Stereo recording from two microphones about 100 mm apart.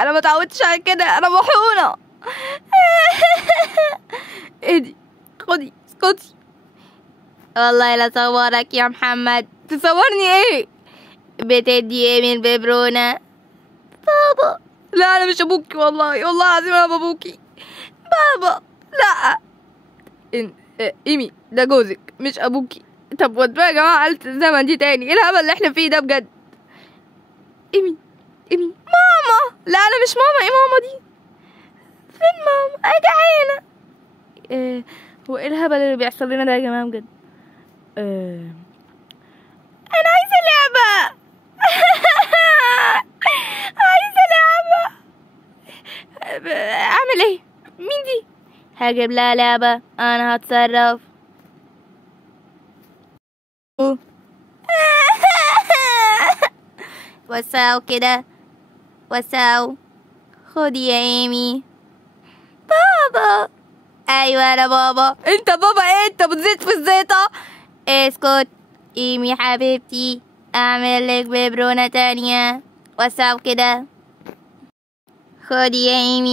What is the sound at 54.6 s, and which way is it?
Baby cry, 15° right (ahead or behind).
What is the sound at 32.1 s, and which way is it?
Speech, 5° right (ahead or behind).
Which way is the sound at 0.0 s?
5° right (ahead or behind).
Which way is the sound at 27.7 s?
Centre (ahead or behind).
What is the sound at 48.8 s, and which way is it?
Speech, 5° left (ahead or behind).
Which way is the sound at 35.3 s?
5° left (ahead or behind).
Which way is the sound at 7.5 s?
5° right (ahead or behind).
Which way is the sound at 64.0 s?
15° right (ahead or behind).